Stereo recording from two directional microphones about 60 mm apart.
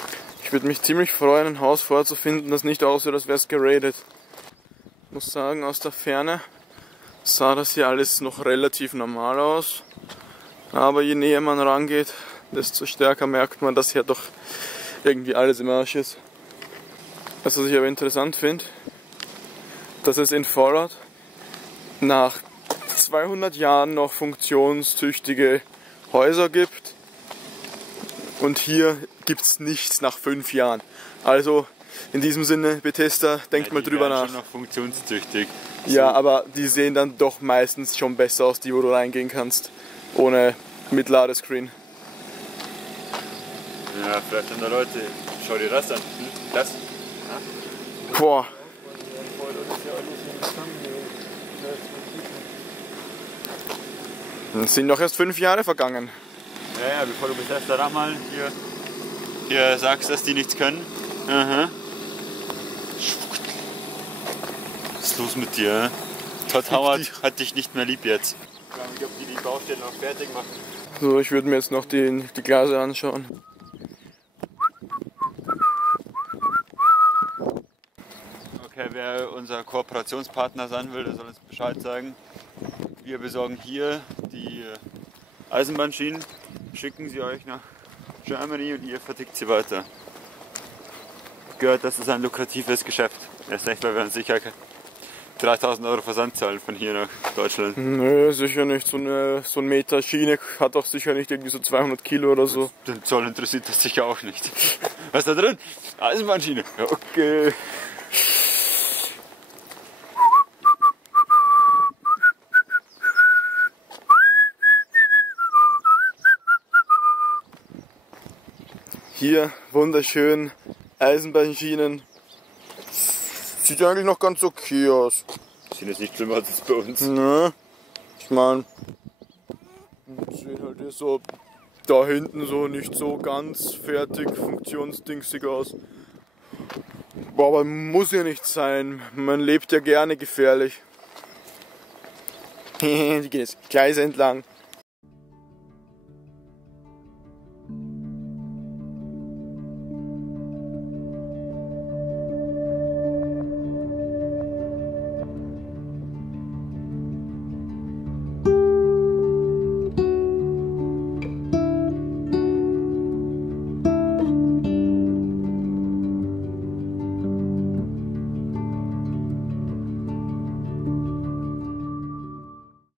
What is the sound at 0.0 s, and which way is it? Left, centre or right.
Speech, left.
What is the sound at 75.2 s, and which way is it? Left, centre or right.
Whistling, left.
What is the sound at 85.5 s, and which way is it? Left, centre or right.
Speech, right.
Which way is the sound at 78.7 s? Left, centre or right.
Right.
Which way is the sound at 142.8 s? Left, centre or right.
Centre.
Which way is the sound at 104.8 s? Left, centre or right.
Right.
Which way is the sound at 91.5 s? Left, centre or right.
Right.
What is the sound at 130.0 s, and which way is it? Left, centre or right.
Speech, centre.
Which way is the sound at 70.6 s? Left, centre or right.
Left.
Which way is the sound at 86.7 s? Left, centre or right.
Right.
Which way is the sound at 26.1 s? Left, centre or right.
Centre.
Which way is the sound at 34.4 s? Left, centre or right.
Right.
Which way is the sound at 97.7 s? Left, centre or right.
Left.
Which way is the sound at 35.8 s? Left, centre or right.
Left.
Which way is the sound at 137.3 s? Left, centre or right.
Centre.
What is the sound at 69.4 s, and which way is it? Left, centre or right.
Speech, right.